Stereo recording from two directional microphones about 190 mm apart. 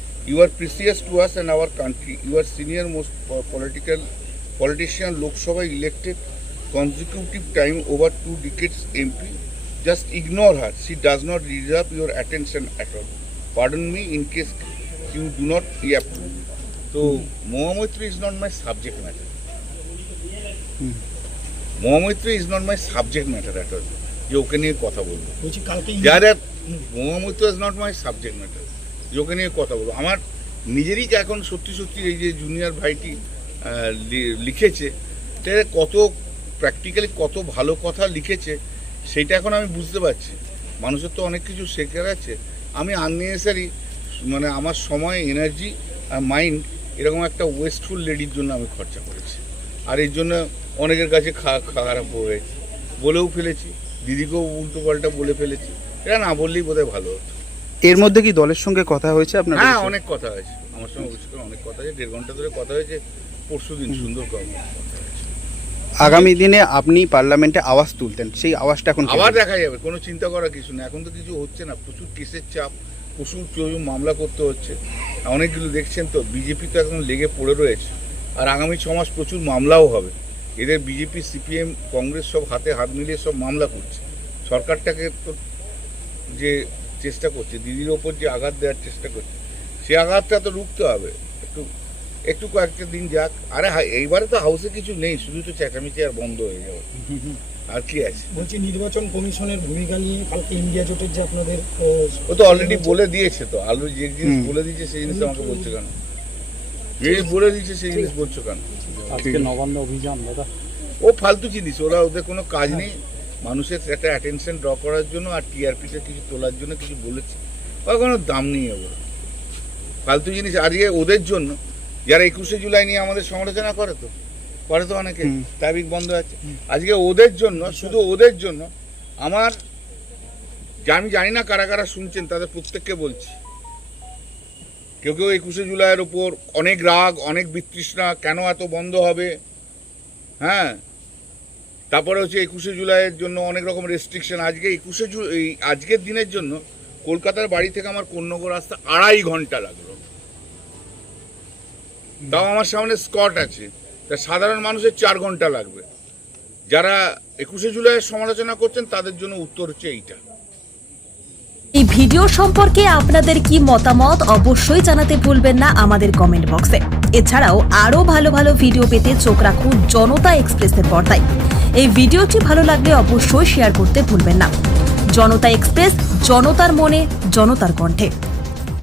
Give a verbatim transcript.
You are precious to us and our country. You are senior most political politician, Lok Sabha elected consecutive time over two decades M P. Just ignore her. She does not deserve your attention at all. Pardon me in case you do not approve. So, Mohammed is not my subject matter. Hmm. Mohammed is not my subject matter at all. যে ওকে নিয়ে কথা বলবো যারা Mohammad is not my subject matter যে ওকে নিয়ে কথা বলবো আমার নিজেরই এখন সত্যি সত্যি এই যে জুনিয়র ভাইটি লিখেছে সেটা কত প্র্যাকটিক্যালি কত ভালো কথা লিখেছে সেটা এখন আমি বুঝতে পারছি মানুষের তো অনেক কিছু শেখার আছে আমি আননেসেসারি মানে আমার সময় এনার্জি আর মাইন্ড এরকম একটা ওয়েস্টফুল লেডির জন্য আমি খরচা করেছি আর এর জন্য অনেকের কাছে খারাপ হয়েছে বলেও ফেলেছি দিদিকেও উল্টো পাল্টা বলে ফেলেছি এটা না বললেই বোধহয় ভালো হতো এর মধ্যে কি দলের সঙ্গে কথা হয়েছে আপনার হ্যাঁ অনেক কথা হয়েছে আমার সঙ্গে অনেক কথা হয়েছে দেড় ঘন্টা ধরে কথা হয়েছে পরশু দিন সুন্দর কথা হয়েছে আগামী দিনে আপনি পার্লামেন্টে আওয়াজ তুলতেন সেই আওয়াজটা এখন আবার দেখা যাবে কোনো চিন্তা করার কিছু না এখন তো কিছু হচ্ছে না প্রচুর কেসের চাপ প্রচুর প্রচুর মামলা করতে হচ্ছে অনেকগুলো দেখছেন তো বিজেপি তো এখন লেগে পড়ে রয়েছে আর আগামী ছ মাস প্রচুর মামলাও হবে এদের বিজেপি সিপিএম কংগ্রেস সব হাতে হাত মিলিয়ে সব মামলা করছে সরকারটাকে তো যে চেষ্টা করছে দিদির ওপর যে আঘাত দেওয়ার চেষ্টা করছে সে আঘাতটা তো রুখতে হবে একটু একটু কয়েকটা দিন যাক আরে এইবারে তো হাউসে কিছু নেই শুধু তো চেঁচামেচি আর বন্ধ হয়ে যাবে আর কি আছে বলছি নির্বাচন কমিশনের ভূমিকা নিয়ে কালকে ইন্ডিয়া জোটের যে আপনাদের ও তো অলরেডি বলে দিয়েছে তো আলু যে জিনিস বলে দিয়েছে সেই জিনিস আমাকে বলছে কেন যে বলে দিয়েছে সেই জিনিস বলছো কেন আজকে নবান্ন অভিযান দাদা ও ফালতু জিনিস ওরা ওদের কোনো কাজ নেই মানুষের একটা অ্যাটেনশন ড্র করার জন্য আর টিআরপিতে কিছু তোলার জন্য কিছু বলেছে ওর কোনো দাম নেই ওরা ফালতু জিনিস আর ইয়ে ওদের জন্য যারা একুশে জুলাই নিয়ে আমাদের সমালোচনা করে তো করে তো অনেকে ট্রাফিক বন্ধ আছে আজকে ওদের জন্য শুধু ওদের জন্য আমার আমি জানি না কারা কারা শুনছেন তাদের প্রত্যেককে বলছি কেউ কেউ একুশে জুলাইয়ের ওপর অনেক রাগ অনেক বিতৃষ্ণা কেন এত বন্ধ হবে হ্যাঁ তারপরে হচ্ছে একুশে জুলাইয়ের জন্য অনেক রকম রেস্ট্রিকশন আজকে একুশে জুলাই আজকের দিনের জন্য কলকাতার বাড়ি থেকে আমার কোন্নগর আসতে আড়াই ঘন্টা লাগলো তাও আমার সামনে স্কট আছে তা সাধারণ মানুষের চার ঘন্টা লাগবে যারা একুশে জুলাইয়ের সমালোচনা করছেন তাদের জন্য উত্তর হচ্ছে এইটা এই ভিডিও সম্পর্কে আপনাদের কি মতামত অবশ্যই জানাতে ভুলবেন না আমাদের কমেন্ট বক্সে এছাড়াও আরো ভালো ভালো ভিডিও পেতে চোখ রাখুন জনতা এক্সপ্রেসের পর্দায় এই ভিডিওটি ভালো লাগলে অবশ্যই শেয়ার করতে ভুলবেন না জনতা এক্সপ্রেস জনতার মনে জনতার কণ্ঠে।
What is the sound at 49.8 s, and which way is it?
A man's voice, 10° left (ahead or behind).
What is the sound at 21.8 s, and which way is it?
Speech, 5° left (ahead or behind).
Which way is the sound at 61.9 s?
5° left (ahead or behind).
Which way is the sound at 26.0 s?
5° left (ahead or behind).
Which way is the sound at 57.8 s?
20° left (ahead or behind).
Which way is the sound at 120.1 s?
10° left (ahead or behind).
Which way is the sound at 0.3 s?
5° left (ahead or behind).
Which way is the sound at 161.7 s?
Centre (ahead or behind).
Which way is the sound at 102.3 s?
10° left (ahead or behind).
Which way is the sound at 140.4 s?
10° left (ahead or behind).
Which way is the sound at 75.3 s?
5° left (ahead or behind).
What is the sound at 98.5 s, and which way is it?
Speech, 45° left (ahead or behind).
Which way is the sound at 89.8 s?
10° left (ahead or behind).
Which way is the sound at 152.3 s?
10° left (ahead or behind).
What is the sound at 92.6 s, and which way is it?
Speech, 10° left (ahead or behind).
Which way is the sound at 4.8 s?
10° left (ahead or behind).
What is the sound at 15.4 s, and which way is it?
Speech, 10° left (ahead or behind).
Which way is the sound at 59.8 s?
5° left (ahead or behind).